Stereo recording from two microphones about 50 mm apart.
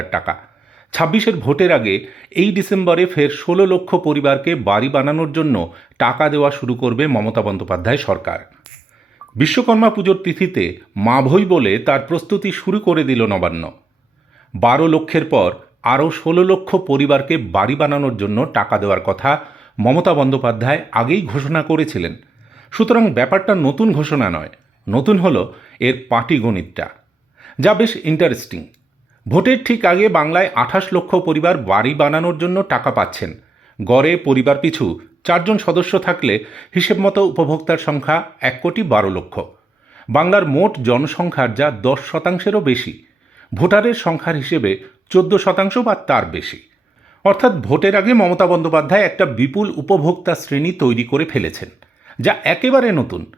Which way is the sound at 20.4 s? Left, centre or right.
Centre.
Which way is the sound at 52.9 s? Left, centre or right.
Left.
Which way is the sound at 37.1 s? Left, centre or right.
Left.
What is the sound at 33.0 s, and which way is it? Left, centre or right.
Speech, centre.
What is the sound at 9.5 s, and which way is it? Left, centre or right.
Speech, centre.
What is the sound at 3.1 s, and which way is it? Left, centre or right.
Speech, left.